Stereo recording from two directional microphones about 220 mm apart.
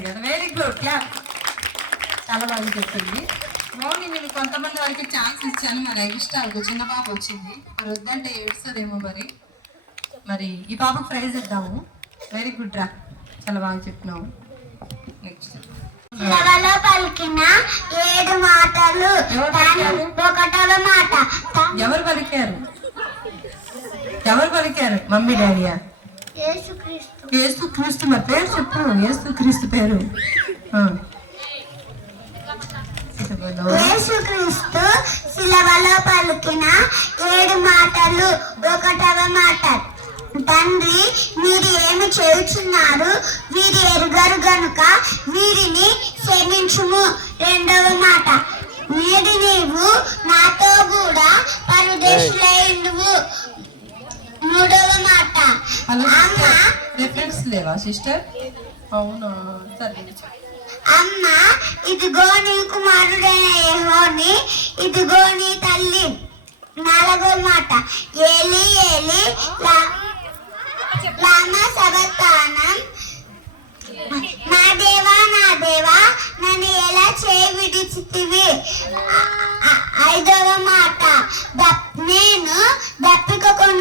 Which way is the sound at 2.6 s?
35° right (ahead or behind).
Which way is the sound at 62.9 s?
15° right (ahead or behind).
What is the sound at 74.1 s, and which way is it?
A child's voice, 15° right (ahead or behind).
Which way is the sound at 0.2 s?
10° right (ahead or behind).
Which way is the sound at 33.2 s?
10° right (ahead or behind).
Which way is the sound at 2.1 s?
35° right (ahead or behind).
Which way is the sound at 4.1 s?
25° right (ahead or behind).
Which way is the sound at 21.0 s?
10° right (ahead or behind).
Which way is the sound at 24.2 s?
10° right (ahead or behind).